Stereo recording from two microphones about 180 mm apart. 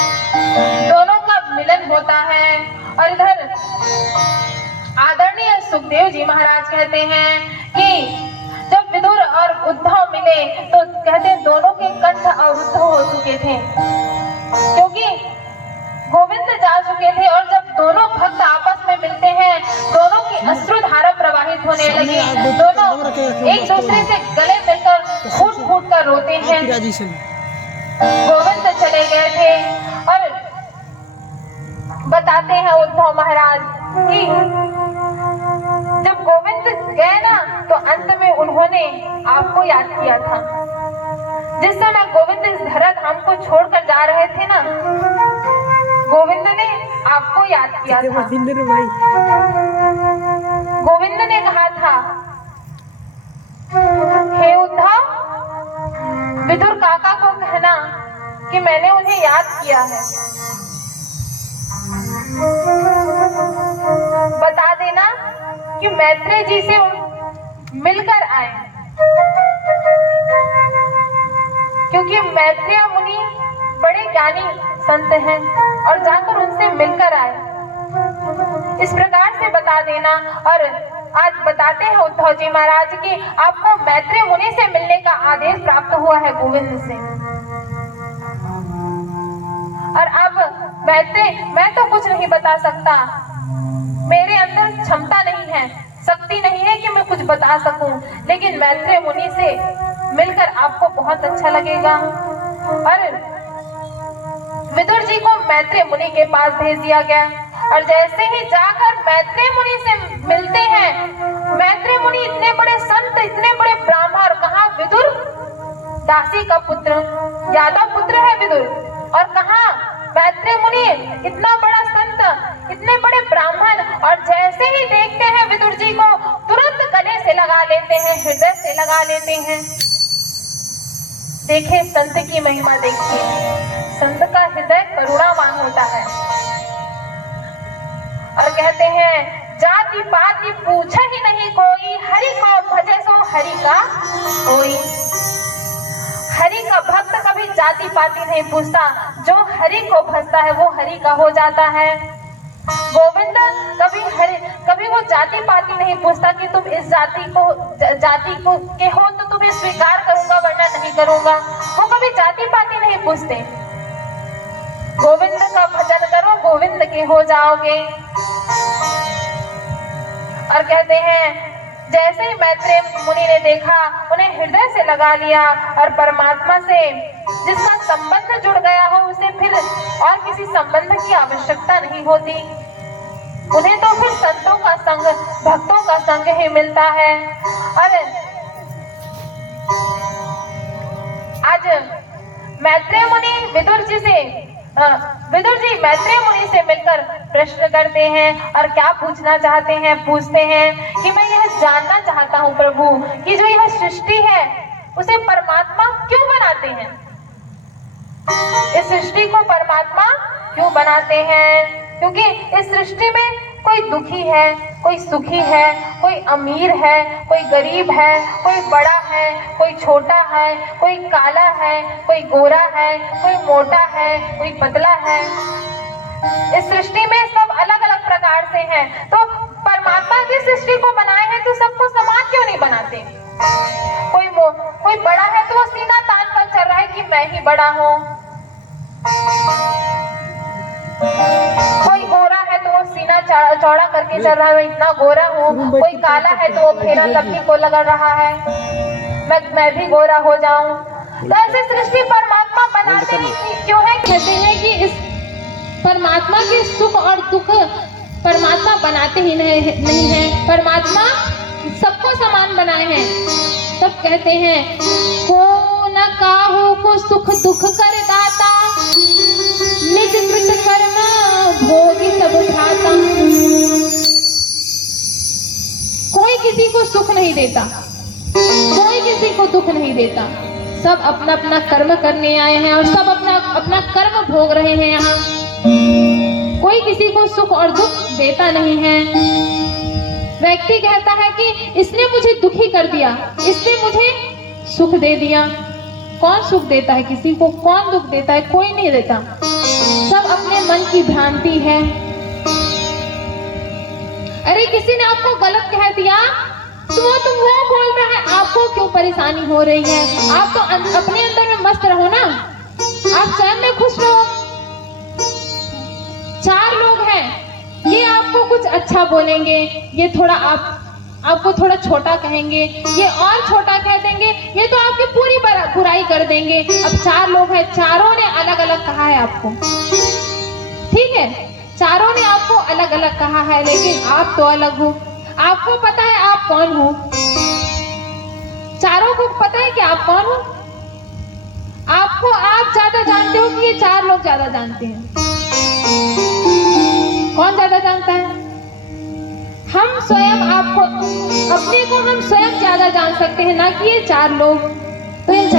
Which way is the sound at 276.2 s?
65° left (ahead or behind).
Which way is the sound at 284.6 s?
20° left (ahead or behind).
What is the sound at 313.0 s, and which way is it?
Music, 25° left (ahead or behind).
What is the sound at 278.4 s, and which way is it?
Speech, 20° left (ahead or behind).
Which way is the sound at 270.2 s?
25° left (ahead or behind).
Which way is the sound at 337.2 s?
20° left (ahead or behind).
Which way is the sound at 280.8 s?
20° left (ahead or behind).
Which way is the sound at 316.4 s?
20° left (ahead or behind).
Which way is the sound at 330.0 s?
20° left (ahead or behind).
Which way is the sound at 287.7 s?
20° left (ahead or behind).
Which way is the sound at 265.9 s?
25° left (ahead or behind).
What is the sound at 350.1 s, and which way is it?
Music, 20° left (ahead or behind).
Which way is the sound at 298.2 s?
25° left (ahead or behind).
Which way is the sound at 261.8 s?
25° left (ahead or behind).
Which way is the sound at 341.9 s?
20° left (ahead or behind).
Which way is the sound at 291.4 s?
25° left (ahead or behind).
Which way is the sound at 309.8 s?
20° left (ahead or behind).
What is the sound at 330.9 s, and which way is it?
Speech, 25° left (ahead or behind).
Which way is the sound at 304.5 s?
20° left (ahead or behind).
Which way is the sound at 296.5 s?
20° left (ahead or behind).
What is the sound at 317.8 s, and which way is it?
Speech, 20° left (ahead or behind).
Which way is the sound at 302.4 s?
20° left (ahead or behind).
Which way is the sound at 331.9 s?
20° left (ahead or behind).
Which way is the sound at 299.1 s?
20° left (ahead or behind).